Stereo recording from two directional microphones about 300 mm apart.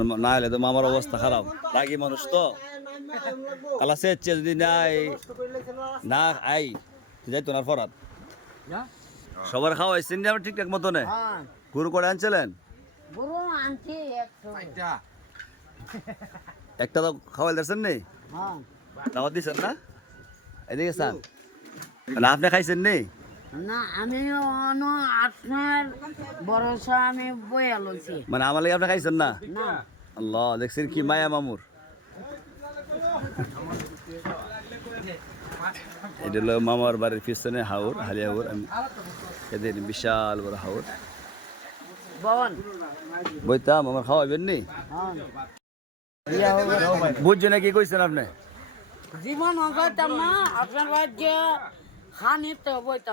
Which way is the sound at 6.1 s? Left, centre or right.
Centre.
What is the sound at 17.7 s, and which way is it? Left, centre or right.
Speech, centre.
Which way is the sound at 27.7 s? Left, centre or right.
Centre.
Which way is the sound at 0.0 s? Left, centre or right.
Centre.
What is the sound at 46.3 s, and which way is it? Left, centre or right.
Speech, centre.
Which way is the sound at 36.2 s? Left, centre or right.
Centre.